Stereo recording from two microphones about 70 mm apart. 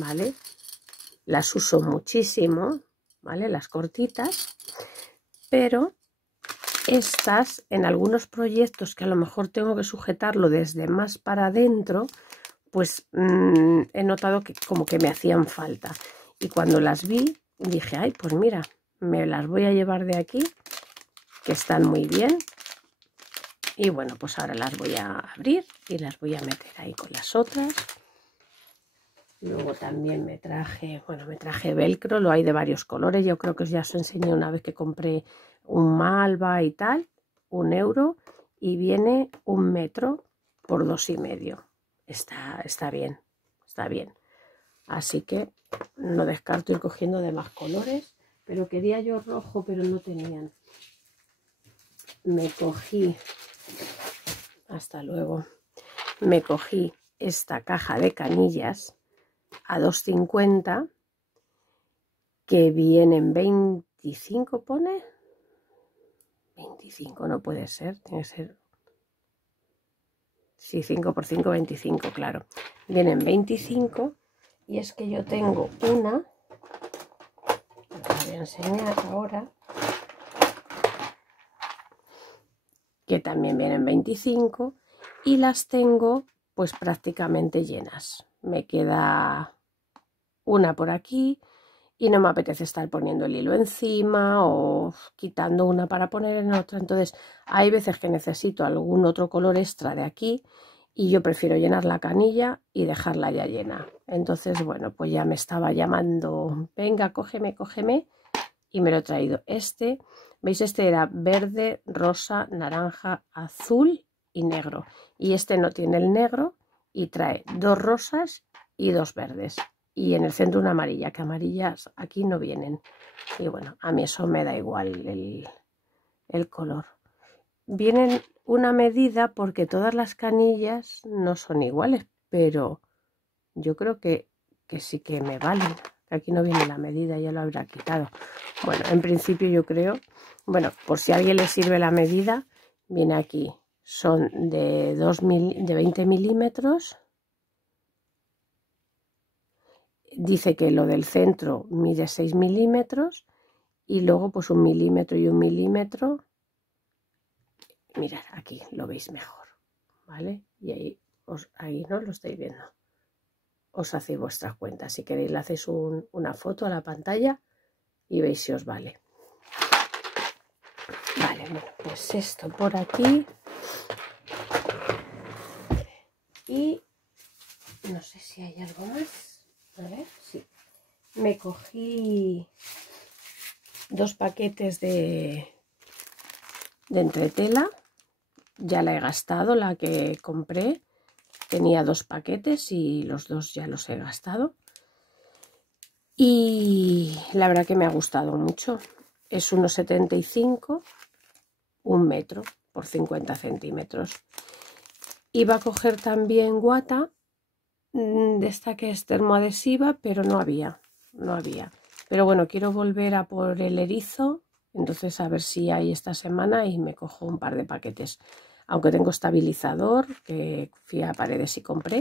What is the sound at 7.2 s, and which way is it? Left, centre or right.
Speech, left.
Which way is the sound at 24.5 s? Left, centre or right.
Centre.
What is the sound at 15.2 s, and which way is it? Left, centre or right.
Speech, left.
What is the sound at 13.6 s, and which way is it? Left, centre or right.
Speech, left.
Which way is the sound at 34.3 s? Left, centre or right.
Left.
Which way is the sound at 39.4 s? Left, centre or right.
Left.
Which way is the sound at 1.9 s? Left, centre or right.
Left.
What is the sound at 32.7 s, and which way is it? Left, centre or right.
Speech, left.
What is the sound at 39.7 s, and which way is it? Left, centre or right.
Speech, left.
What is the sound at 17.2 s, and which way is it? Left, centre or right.
Speech, centre.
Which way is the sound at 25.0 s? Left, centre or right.
Centre.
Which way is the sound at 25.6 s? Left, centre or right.
Centre.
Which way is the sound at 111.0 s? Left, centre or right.
Left.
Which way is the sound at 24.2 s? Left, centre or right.
Left.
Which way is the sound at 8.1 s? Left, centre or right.
Left.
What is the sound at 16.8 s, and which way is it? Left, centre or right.
Speech, left.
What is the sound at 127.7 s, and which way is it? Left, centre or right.
Speech, left.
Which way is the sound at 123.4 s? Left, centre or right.
Left.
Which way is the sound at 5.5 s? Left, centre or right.
Left.